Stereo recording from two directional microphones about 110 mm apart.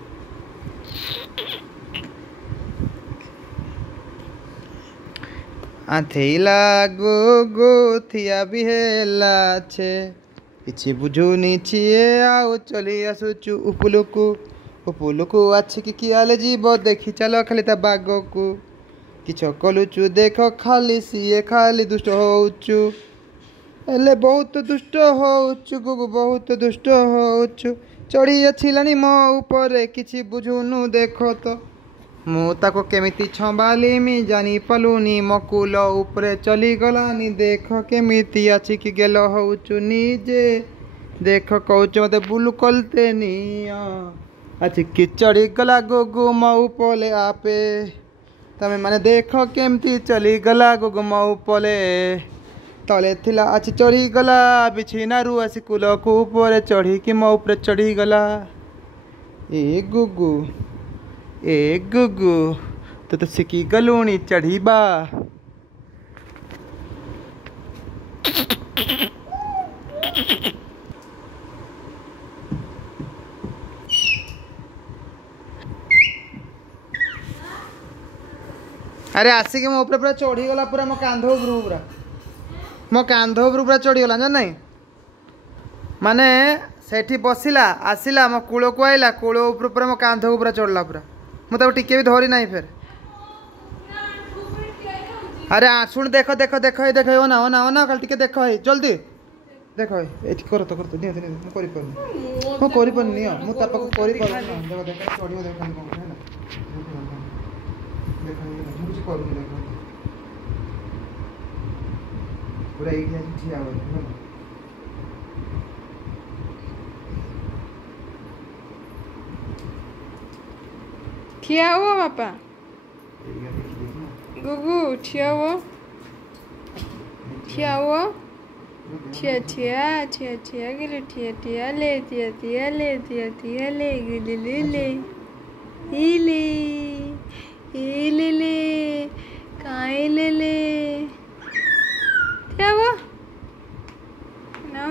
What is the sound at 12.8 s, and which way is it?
Speech, 25° right (ahead or behind).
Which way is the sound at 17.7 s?
80° right.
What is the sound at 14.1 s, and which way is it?
Speech, 90° right.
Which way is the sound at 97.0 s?
65° right (ahead or behind).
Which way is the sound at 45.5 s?
25° right (ahead or behind).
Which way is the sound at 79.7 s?
60° right (ahead or behind).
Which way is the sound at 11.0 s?
90° right.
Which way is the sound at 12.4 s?
40° right (ahead or behind).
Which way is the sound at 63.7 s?
5° right (ahead or behind).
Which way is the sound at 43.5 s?
65° right (ahead or behind).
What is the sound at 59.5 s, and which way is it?
Speech, 70° right (ahead or behind).